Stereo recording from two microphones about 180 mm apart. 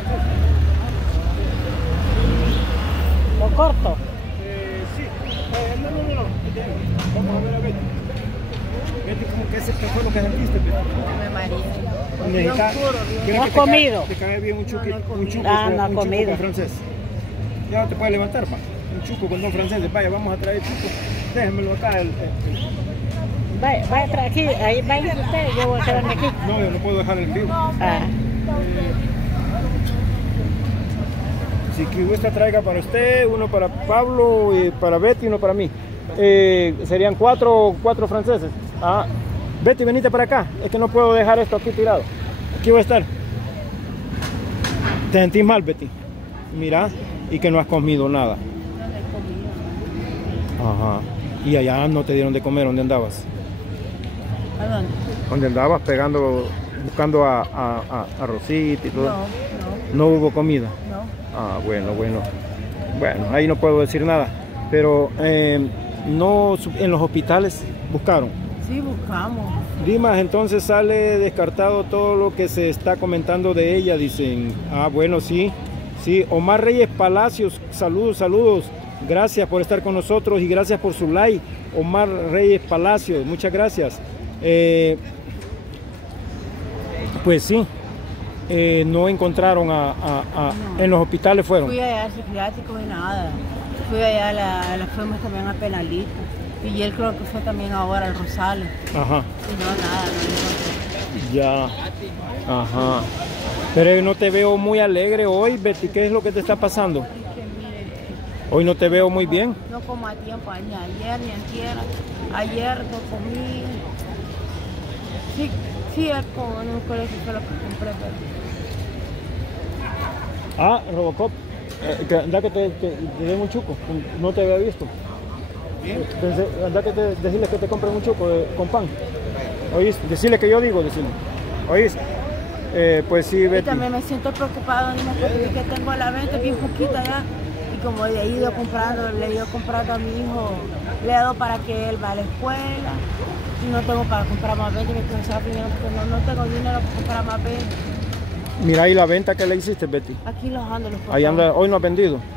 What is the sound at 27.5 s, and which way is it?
Speech, 5° right (ahead or behind).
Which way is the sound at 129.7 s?
25° left (ahead or behind).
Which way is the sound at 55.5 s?
10° left (ahead or behind).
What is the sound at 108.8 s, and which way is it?
Speech, 30° left (ahead or behind).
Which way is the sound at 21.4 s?
65° left (ahead or behind).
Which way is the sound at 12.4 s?
60° left (ahead or behind).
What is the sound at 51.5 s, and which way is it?
A man's voice, 40° left (ahead or behind).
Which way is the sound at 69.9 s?
40° left (ahead or behind).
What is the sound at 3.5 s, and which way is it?
Vehicle, 15° left (ahead or behind).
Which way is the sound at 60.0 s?
10° left (ahead or behind).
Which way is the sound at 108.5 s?
30° left (ahead or behind).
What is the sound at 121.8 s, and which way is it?
Speech, 25° left (ahead or behind).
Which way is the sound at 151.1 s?
25° left (ahead or behind).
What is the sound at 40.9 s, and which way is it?
Speech, 10° left (ahead or behind).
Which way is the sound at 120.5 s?
40° left (ahead or behind).